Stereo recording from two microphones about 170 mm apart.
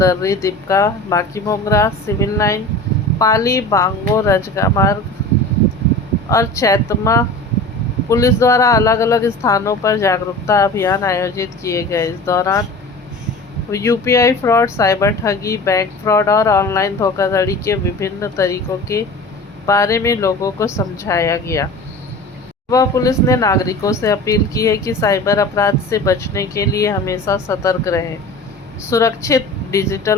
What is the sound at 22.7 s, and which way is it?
Speech, 20° left (ahead or behind).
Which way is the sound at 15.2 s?
20° left (ahead or behind).